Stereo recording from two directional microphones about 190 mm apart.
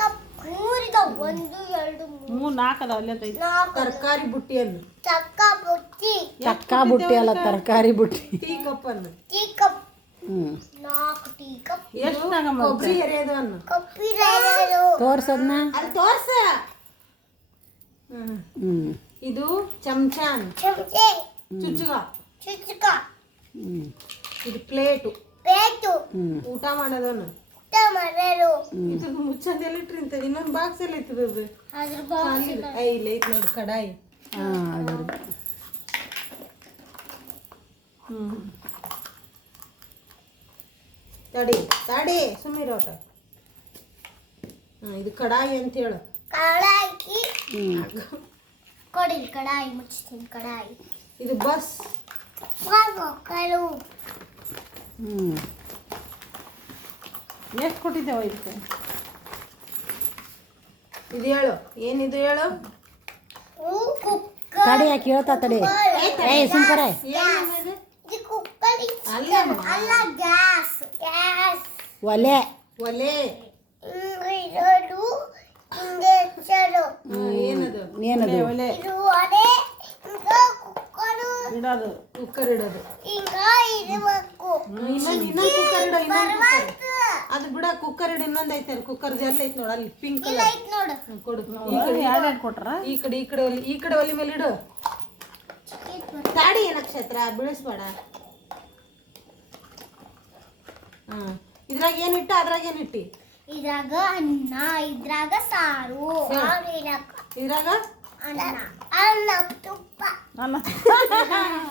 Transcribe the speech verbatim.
ಮೂರು ನಾಲ್ಕು ಅದಾವ ಅಲ್ಲೇ ಐತಿ ತರಕಾರಿ ಬುಟ್ಟಿಯನ್ನು ಚಕ್ಕ ಬುಟ್ಟಿ ಚಕ್ಕ ಬುಟ್ಟಿ ಅಲ್ಲ ತರಕಾರಿ ಬುಟ್ಟಿ ಟೀ ಕಪ್ ಅನ್ನು ಟೀ ಕಪ್ ಹ್ಮ್ ನಾಲ್ಕು ಟೀ ಕಪ್ ಎಷ್ಟು ನಾಗಮ್ಮ ಕೊಬ್ಬರಿ ಎರೆಯೋದು ಅನ್ನು ಕೊಬ್ಬರಿ ಎರೆಯೋದು ತೋರ್ಸದ್ನ ಅಲ್ಲಿ ತೋರ್ಸ ಹ್ಮ್ ಹ್ಮ್ ಇದು ಚಮಚಾನ್ ಚಮಚೆ ಚುಚ್ಚುಗ ಚುಚ್ಚುಗ ಹ್ಮ್ ಇದು ಪ್ಲೇಟು ಪ್ಲೇಟು ಊಟ ಮಾಡೋದನ್ನು ಊಟ ಮಾಡೋದು ಇದು ಮುಚ್ಚಂದ ಎಲ್ಲ ಇಟ್ಟಿಂತ ಇನ್ನೊಂದು ಬಾಕ್ಸ್ ಎಲ್ಲ ಇರ್ತದೆ ಅದು ಅದ್ರ ಬಾಕ್ಸ್ ಐ ಇಲ್ಲ ಐತ್ ನೋಡಿ ಕಡಾಯಿ ಹಾ ಅದ್ರ ಹ್ಮ್ ತಡಿ ತಡಿ ಸುಮ್ಮನೆ ಓಟ ಹಾ ಇದು ಕಡಾಯಿ ಅಂತ ಹೇಳು ಕಡಾಯಿ ಕೊಡಿ ಕಡಾಯಿ ಮುಚ್ಚಿತೀನಿ ಕಡಾಯಿ ಇದು ಬಸ್ ಕಳು ಹ್ಮ್ ಎಷ್ಟು ಕೊಟ್ಟಿದ್ದೇವ ಇದಕ್ಕೆ ಇದು ಹೇಳು ಏನಿದು ಹೇಳು ತಡಿ ಯಾಕೆ ಹೇಳ್ತಾ ತಡಿ ಏ ಸುಮ್ಕರೆ ಅಲ್ಲ ಗ್ಯಾಸ್ ಗ್ಯಾಸ್ ಒಲೆ ಒಲೆ ಇದು ಏನದು ಏನದು ಒಲೆ ಇದು ಒಲೆ ಇಡೋದು ಕುಕ್ಕರ್ ಇಡೋದು ಈಗ ಇಡಬೇಕು ಇನ್ನೊಂದು ಇನ್ನೊಂದು ಕುಕ್ಕರ್ ಇಡೋ ಇನ್ನೊಂದು ಅದು ಬಿಡ ಕುಕ್ಕರ್ ಇಡ ಇನ್ನೊಂದು ಐತೆ ಕುಕ್ಕರ್ ಜಲ್ಲ ಐತೆ ನೋಡು ಅಲ್ಲಿ ಪಿಂಕ್ ಕಲರ್ ಐತೆ ನೋಡು ಕೊಡು ಈ ಕಡೆ ಯಾರು ಕೊಟ್ರ ಈ ಕಡೆ ಈ ಕಡೆ ಒಲಿ ಈ ಕಡೆ ಒಲಿ ಮೇಲೆ ಇಡು ತಾಡಿ ನಕ್ಷತ್ರ ಬೀಳಿಸ್ಬೇಡ ಹಾ ಇದ್ರಾಗ ಏನಿಟ್ಟ ಅದ್ರಾಗ ಏನಿಟ್ಟಿ ಇದ್ರಾಗ ಅನ್ನ ಇದ್ರಾಗ ಸಾರು ಇದ್ರಾಗ ಅನ್ನ ಅನ್ನ ತುಪ್ಪ ಅನ್ನ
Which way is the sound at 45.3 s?
20° left (ahead or behind).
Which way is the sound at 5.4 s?
15° left (ahead or behind).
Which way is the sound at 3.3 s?
15° left (ahead or behind).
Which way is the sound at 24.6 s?
15° left (ahead or behind).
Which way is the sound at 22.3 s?
10° left (ahead or behind).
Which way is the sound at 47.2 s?
10° right (ahead or behind).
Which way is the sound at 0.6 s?
10° left (ahead or behind).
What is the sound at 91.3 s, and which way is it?
Speech, 10° left (ahead or behind).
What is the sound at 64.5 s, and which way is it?
A child's voice, 10° left (ahead or behind).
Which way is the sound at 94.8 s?
5° right (ahead or behind).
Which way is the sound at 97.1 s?
15° left (ahead or behind).